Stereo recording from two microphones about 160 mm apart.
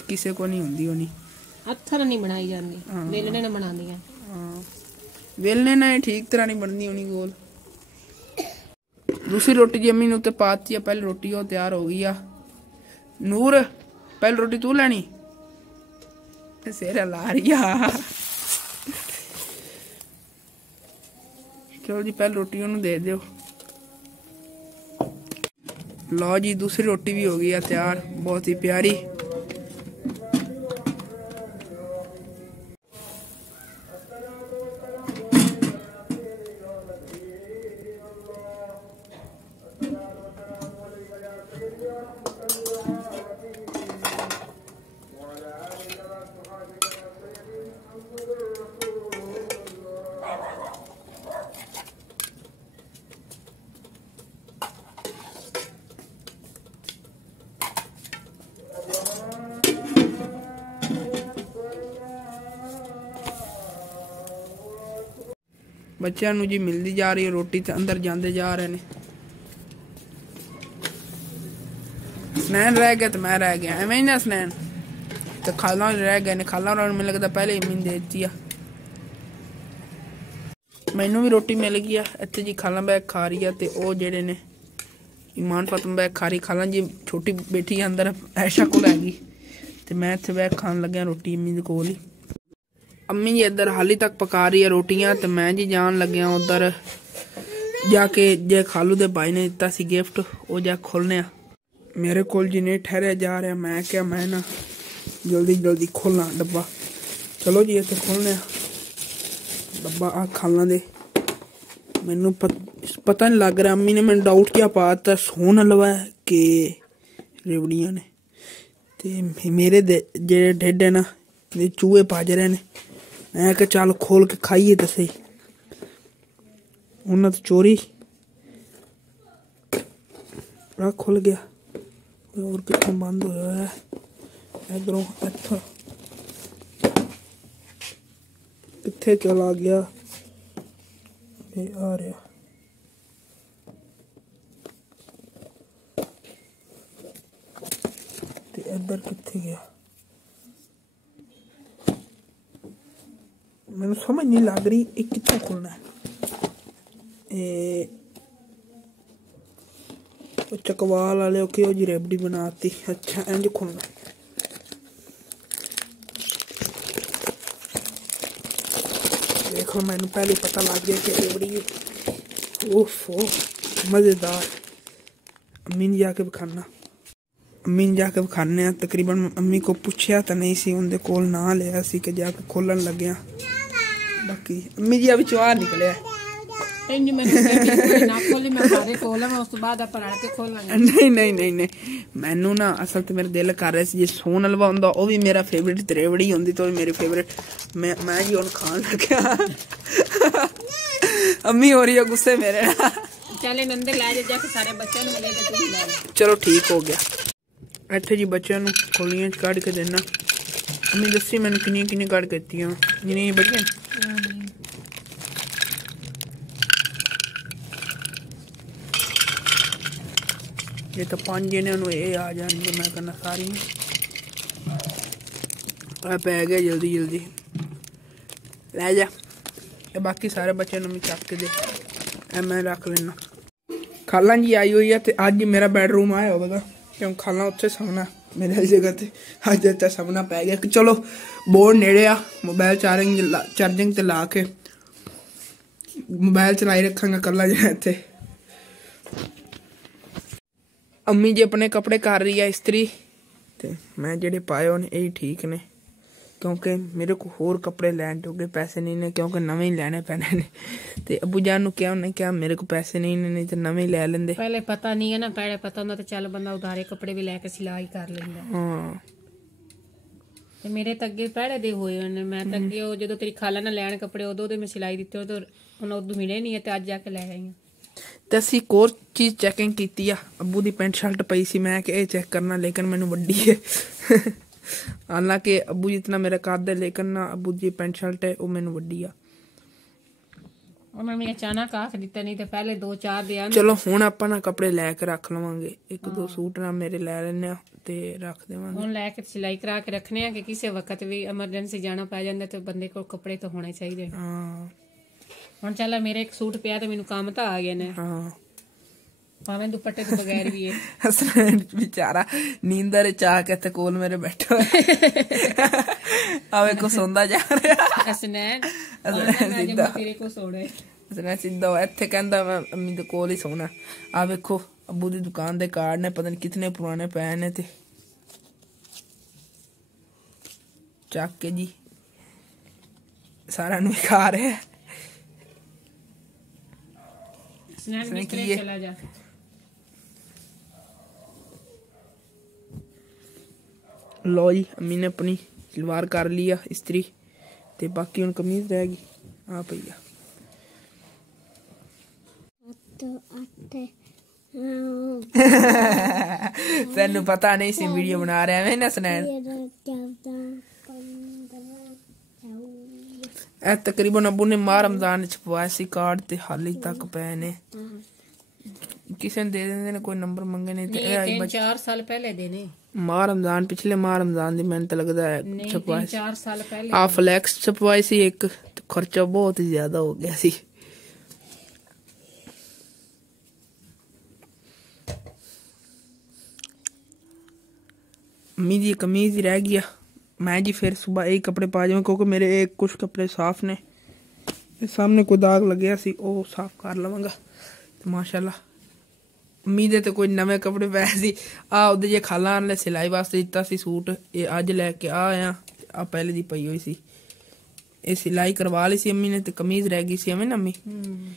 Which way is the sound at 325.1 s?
5° right (ahead or behind).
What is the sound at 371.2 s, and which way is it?
A woman's voice, 90° left.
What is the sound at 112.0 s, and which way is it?
Speech, 10° left (ahead or behind).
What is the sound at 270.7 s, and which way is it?
Speech, 15° right (ahead or behind).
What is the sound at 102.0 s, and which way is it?
Speech, centre (ahead or behind).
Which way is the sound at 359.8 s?
35° left (ahead or behind).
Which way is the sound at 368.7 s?
10° right (ahead or behind).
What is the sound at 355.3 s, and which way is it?
Speech, 20° right (ahead or behind).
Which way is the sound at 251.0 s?
5° right (ahead or behind).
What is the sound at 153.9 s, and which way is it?
Speech, 10° left (ahead or behind).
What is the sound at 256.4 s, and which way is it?
Speech, 20° left (ahead or behind).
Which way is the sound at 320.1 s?
90° left.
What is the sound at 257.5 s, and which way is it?
Speech, 5° left (ahead or behind).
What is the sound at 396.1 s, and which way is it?
Speech, 10° right (ahead or behind).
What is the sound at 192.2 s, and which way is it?
Speech, 15° right (ahead or behind).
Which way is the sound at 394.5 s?
35° left (ahead or behind).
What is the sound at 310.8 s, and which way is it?
Speech, 20° right (ahead or behind).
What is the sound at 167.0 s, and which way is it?
Crumpling, 20° left (ahead or behind).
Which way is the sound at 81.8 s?
10° right (ahead or behind).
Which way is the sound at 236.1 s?
20° right (ahead or behind).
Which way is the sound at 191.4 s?
5° right (ahead or behind).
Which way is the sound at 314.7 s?
90° left.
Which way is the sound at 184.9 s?
Centre (ahead or behind).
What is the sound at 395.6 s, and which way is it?
Speech, 20° left (ahead or behind).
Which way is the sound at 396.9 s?
20° left (ahead or behind).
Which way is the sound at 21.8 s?
15° right (ahead or behind).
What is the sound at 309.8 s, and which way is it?
Speech, 65° left (ahead or behind).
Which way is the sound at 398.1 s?
15° right (ahead or behind).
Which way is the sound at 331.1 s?
5° right (ahead or behind).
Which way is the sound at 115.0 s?
5° left (ahead or behind).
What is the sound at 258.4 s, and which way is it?
Speech, 15° left (ahead or behind).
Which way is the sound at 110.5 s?
20° left (ahead or behind).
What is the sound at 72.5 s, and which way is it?
Speech, centre (ahead or behind).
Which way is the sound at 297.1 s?
10° right (ahead or behind).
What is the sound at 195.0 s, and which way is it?
Speech, 20° right (ahead or behind).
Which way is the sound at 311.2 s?
5° right (ahead or behind).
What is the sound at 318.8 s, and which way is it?
Speech, 20° right (ahead or behind).